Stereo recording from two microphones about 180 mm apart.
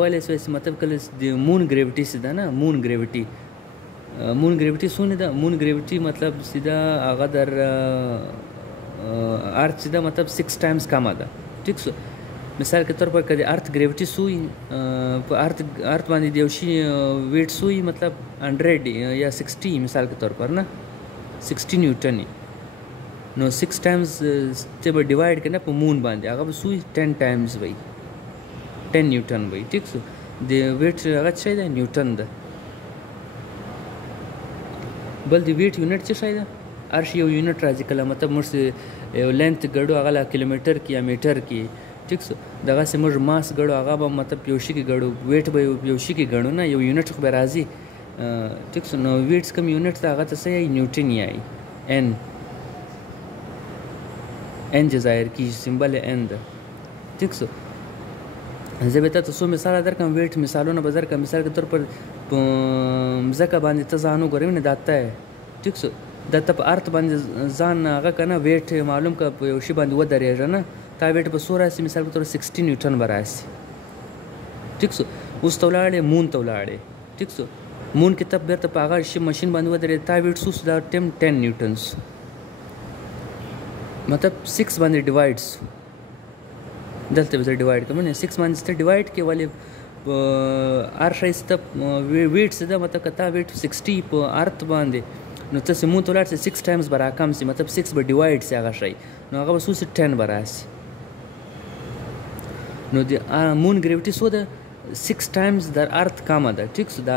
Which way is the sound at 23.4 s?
65° left (ahead or behind).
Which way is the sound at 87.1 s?
75° left (ahead or behind).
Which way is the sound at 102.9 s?
65° left (ahead or behind).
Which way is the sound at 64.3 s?
70° left (ahead or behind).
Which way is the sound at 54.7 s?
65° left (ahead or behind).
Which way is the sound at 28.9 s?
65° left (ahead or behind).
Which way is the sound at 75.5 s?
65° left (ahead or behind).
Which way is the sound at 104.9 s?
80° left.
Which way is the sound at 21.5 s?
60° left (ahead or behind).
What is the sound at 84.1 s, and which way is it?
Speech, 65° left (ahead or behind).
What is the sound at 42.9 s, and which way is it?
Speech, 50° left (ahead or behind).